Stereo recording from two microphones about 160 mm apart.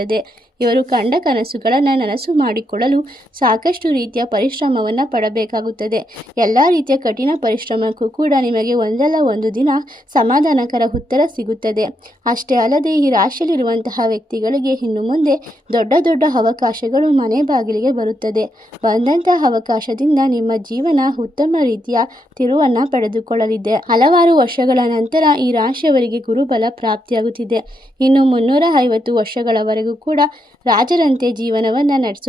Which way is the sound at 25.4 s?
65° right (ahead or behind).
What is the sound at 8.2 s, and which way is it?
A woman's voice, 60° right (ahead or behind).